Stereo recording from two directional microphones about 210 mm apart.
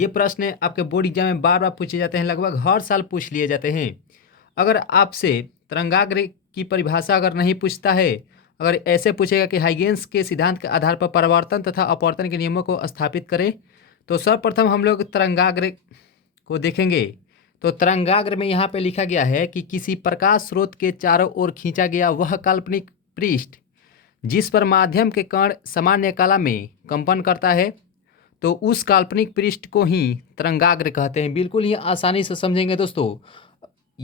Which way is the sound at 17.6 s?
35° left (ahead or behind).